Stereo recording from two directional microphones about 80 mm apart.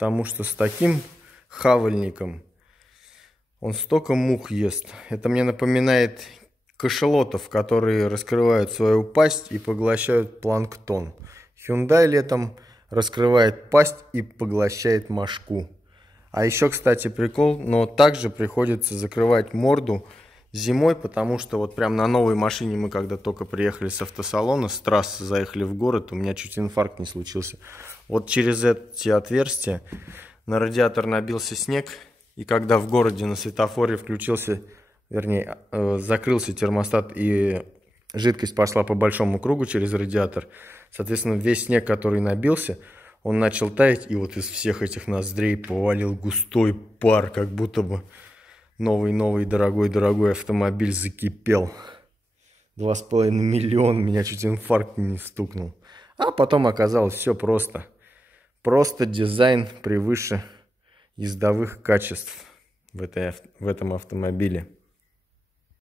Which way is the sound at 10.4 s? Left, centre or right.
Right.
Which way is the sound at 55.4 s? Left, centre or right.
Right.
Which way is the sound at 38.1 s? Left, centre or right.
Right.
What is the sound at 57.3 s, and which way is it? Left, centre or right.
Speech, centre.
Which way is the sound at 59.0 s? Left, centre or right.
Right.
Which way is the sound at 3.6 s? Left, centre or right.
Centre.